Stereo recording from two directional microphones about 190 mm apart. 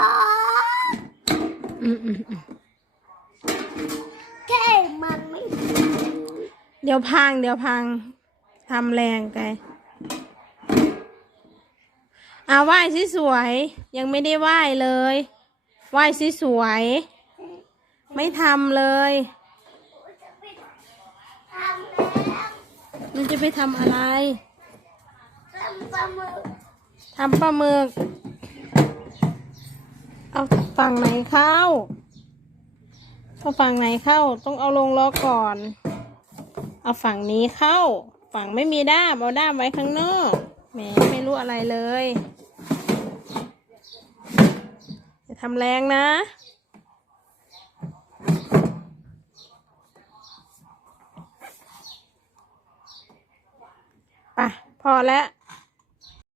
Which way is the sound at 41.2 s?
Centre (ahead or behind).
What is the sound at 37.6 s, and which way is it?
A woman's voice, 35° left (ahead or behind).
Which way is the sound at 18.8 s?
10° right (ahead or behind).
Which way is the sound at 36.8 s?
40° left (ahead or behind).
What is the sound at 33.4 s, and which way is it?
Speech, 30° left (ahead or behind).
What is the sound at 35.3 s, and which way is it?
A child's voice, 15° left (ahead or behind).